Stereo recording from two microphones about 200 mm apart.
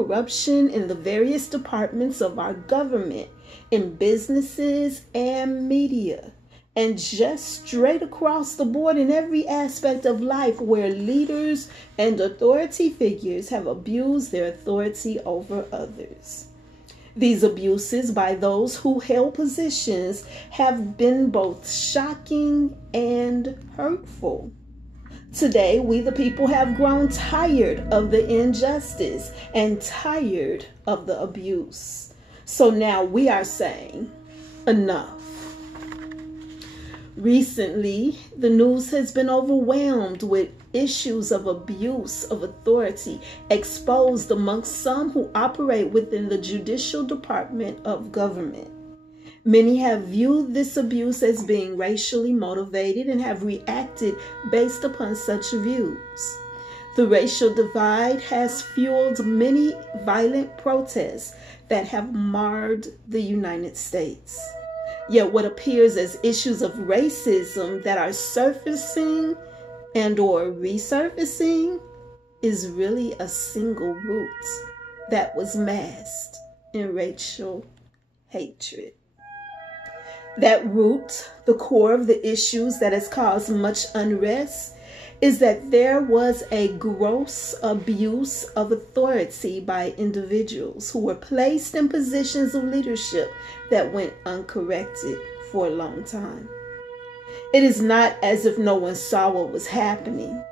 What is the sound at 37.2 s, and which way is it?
A woman's voice, 5° left (ahead or behind).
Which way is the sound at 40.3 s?
Centre (ahead or behind).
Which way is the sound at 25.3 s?
Centre (ahead or behind).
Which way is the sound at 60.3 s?
Centre (ahead or behind).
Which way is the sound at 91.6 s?
Centre (ahead or behind).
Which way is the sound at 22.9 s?
Centre (ahead or behind).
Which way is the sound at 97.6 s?
Centre (ahead or behind).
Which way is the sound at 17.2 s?
Centre (ahead or behind).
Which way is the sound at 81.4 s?
Centre (ahead or behind).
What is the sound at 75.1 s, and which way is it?
Speech, centre (ahead or behind).